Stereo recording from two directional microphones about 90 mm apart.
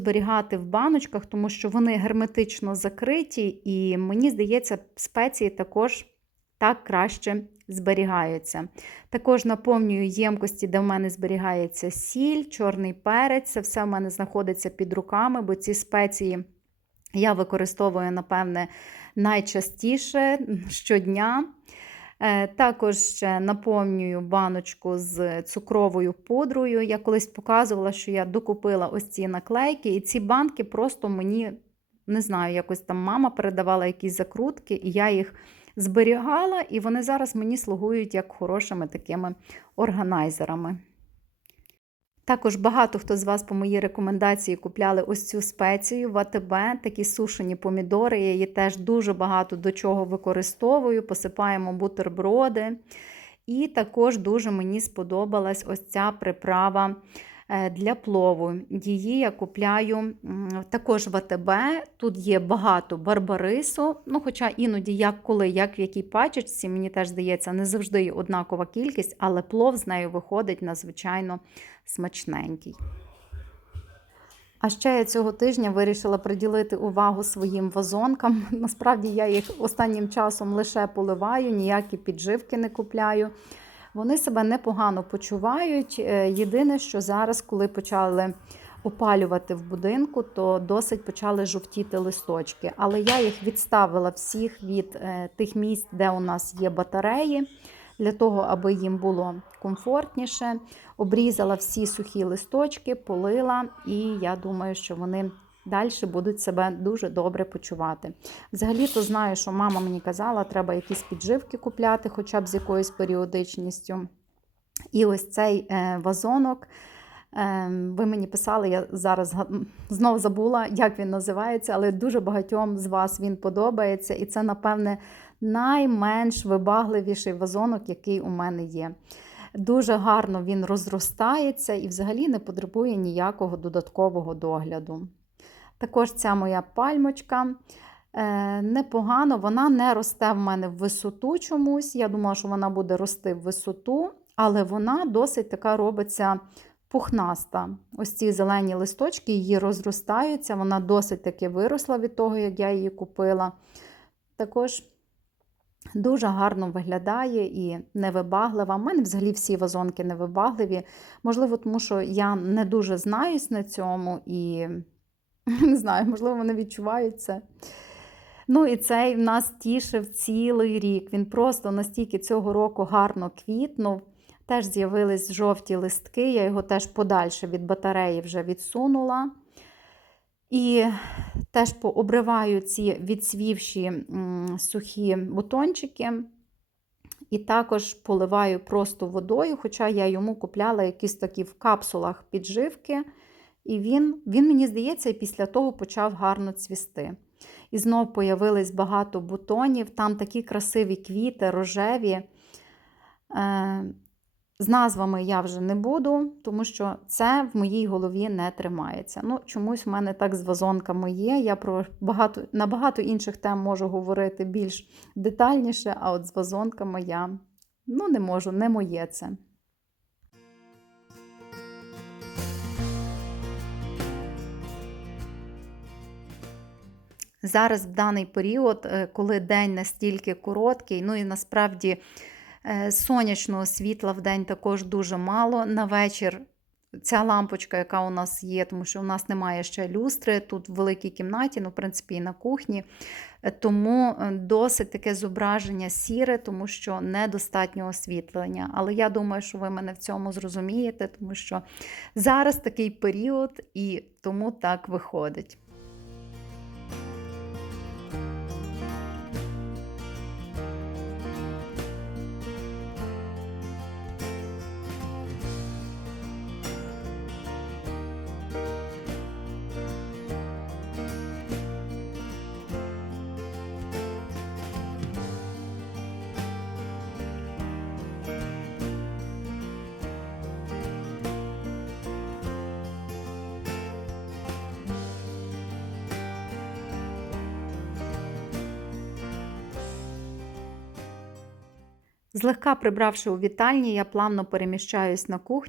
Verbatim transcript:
зберігати в баночках, тому що вони герметично закриті, і мені здається, спеції також так краще зберігаються. Також наповнюю ємкості, де в мене зберігається сіль, чорний перець. Це все в мене знаходиться під руками, бо ці спеції я використовую, напевне, найчастіше, щодня. Також ще наповнюю баночку з цукровою пудрою. Я колись показувала, що я докупила ось ці наклейки, і ці банки просто мені, не знаю, якось там мама передавала якісь закрутки, і я їх зберігала, і вони зараз мені слугують як хорошими такими органайзерами. Також багато хто з вас по моїй рекомендації купляли ось цю спецію в а те бе, такі сушені помідори, я її теж дуже багато до чого використовую, посипаємо бутерброди. І також дуже мені сподобалась ось ця приправа для плову. Її я купляю також в а те бе, тут є багато барбарису, ну хоча іноді як коли, як в якій пачечці, мені теж здається, не завжди є однакова кількість, але плов з нею виходить надзвичайно смачненький. А ще я цього тижня вирішила приділити увагу своїм вазонкам. Насправді я їх останнім часом лише поливаю, ніякі підживки не купляю. Вони себе непогано почувають. Єдине, що зараз, коли почали опалювати в будинку, то досить почали жовтіти листочки. Але я їх відставила всіх від тих місць, де у нас є батареї, для того, аби їм було комфортніше. Обрізала всі сухі листочки, полила, і я думаю, що вони далі будуть себе дуже добре почувати. Взагалі-то знаю, що мама мені казала, треба якісь підживки купляти, хоча б з якоюсь періодичністю. І ось цей е, вазонок, е, ви мені писали, я зараз знову забула, як він називається, але дуже багатьом з вас він подобається. І це, напевне, найменш вибагливіший вазонок, який у мене є. Дуже гарно він розростається і взагалі не потребує ніякого додаткового догляду. Також ця моя пальмочка е, непогано, вона не росте в мене в висоту чомусь. Я думала, що вона буде рости в висоту, але вона досить така робиться пухнаста. Ось ці зелені листочки її розростаються, вона досить таки виросла від того, як я її купила. Також дуже гарно виглядає і невибаглива. У мене взагалі всі вазонки невибагливі. Можливо, тому що я не дуже знаюсь на цьому і не знаю, можливо, вони відчувають це. Ну і цей в нас тішив цілий рік. Він просто настільки цього року гарно квітнув. Теж з'явились жовті листки, я його теж подальше від батареї вже відсунула. І теж пообриваю ці відсвівші м, сухі бутончики. І також поливаю просто водою, хоча я йому купляла якісь такі в капсулах підживки. І він, він, мені здається, і після того почав гарно цвісти. І знов появилось багато бутонів, там такі красиві квіти, рожеві. Е, з назвами я вже не буду, тому що це в моїй голові не тримається. Ну, чомусь в мене так з вазонками є. Я про багато, на багато інших тем можу говорити більш детальніше, а от з вазонками я ну, не можу, не моє це. Зараз, в даний період, коли день настільки короткий, ну і насправді сонячного світла в день також дуже мало, на вечір ця лампочка, яка у нас є, тому що у нас немає ще люстри, тут в великій кімнаті, ну, в принципі, і на кухні, тому досить таке зображення сіре, тому що недостатньо освітлення. Але я думаю, що ви мене в цьому зрозумієте, тому що зараз такий період і тому так виходить. Злегка прибравши у вітальні, я плавно переміщаюсь на кухню.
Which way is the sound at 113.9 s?
35° right (ahead or behind).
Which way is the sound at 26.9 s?
45° right (ahead or behind).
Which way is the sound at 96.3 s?
35° right (ahead or behind).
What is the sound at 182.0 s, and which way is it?
Speech, 30° right (ahead or behind).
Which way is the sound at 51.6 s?
30° right (ahead or behind).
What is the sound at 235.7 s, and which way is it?
A woman's voice, 30° right (ahead or behind).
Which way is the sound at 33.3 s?
40° right (ahead or behind).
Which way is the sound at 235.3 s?
55° right (ahead or behind).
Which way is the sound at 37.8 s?
25° right (ahead or behind).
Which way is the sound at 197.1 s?
30° right (ahead or behind).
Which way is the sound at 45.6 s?
55° right (ahead or behind).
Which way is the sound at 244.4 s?
35° right (ahead or behind).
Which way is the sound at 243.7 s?
10° right (ahead or behind).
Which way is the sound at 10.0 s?
45° right (ahead or behind).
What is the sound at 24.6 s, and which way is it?
Speech, 40° right (ahead or behind).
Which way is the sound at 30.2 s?
30° right (ahead or behind).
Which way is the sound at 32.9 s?
25° right (ahead or behind).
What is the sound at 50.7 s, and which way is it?
A woman's voice, 25° right (ahead or behind).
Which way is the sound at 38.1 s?
45° right (ahead or behind).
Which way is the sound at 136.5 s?
35° right (ahead or behind).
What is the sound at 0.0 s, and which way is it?
A woman's voice, 40° right (ahead or behind).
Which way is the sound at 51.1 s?
45° right (ahead or behind).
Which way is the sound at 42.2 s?
45° right (ahead or behind).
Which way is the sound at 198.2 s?
30° right (ahead or behind).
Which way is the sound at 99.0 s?
20° right (ahead or behind).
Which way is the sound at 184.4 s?
20° right (ahead or behind).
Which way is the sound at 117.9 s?
25° right (ahead or behind).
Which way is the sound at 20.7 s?
50° right (ahead or behind).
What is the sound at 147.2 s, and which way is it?
A woman's voice, 40° right (ahead or behind).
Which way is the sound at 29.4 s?
50° right (ahead or behind).